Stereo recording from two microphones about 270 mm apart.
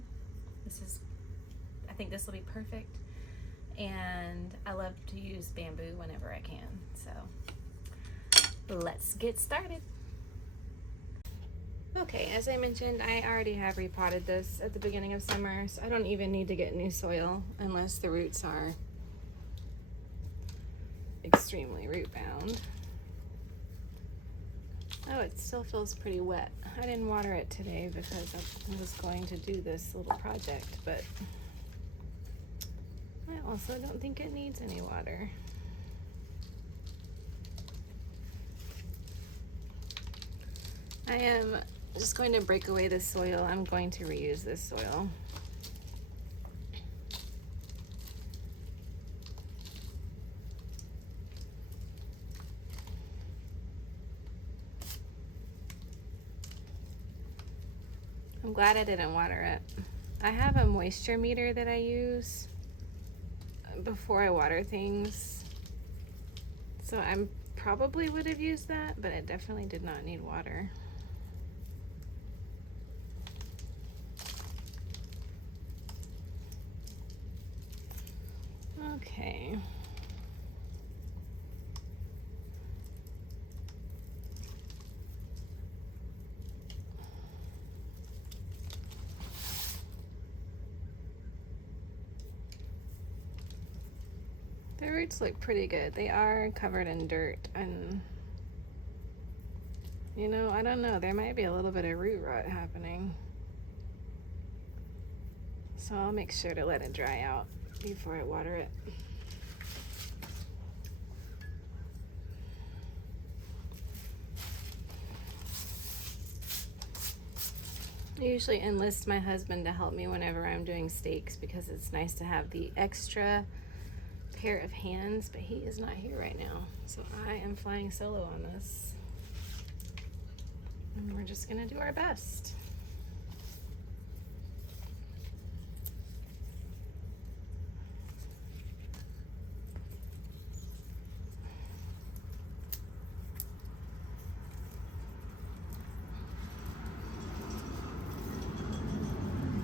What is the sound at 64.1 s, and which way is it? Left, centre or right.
Speech, right.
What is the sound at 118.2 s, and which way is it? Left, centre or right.
A woman's voice, right.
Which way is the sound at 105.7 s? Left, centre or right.
Right.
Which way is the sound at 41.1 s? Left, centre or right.
Right.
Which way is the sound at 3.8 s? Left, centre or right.
Centre.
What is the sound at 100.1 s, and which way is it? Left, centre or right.
A woman's voice, right.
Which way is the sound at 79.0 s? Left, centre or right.
Right.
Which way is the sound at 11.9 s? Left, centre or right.
Right.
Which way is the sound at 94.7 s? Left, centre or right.
Right.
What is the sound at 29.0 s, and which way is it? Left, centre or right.
Chopping, right.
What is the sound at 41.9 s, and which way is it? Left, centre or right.
A woman's voice, right.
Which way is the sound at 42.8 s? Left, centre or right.
Right.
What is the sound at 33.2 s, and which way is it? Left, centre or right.
Chopping, right.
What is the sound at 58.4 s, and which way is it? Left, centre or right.
A woman's voice, right.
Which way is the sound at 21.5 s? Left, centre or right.
Right.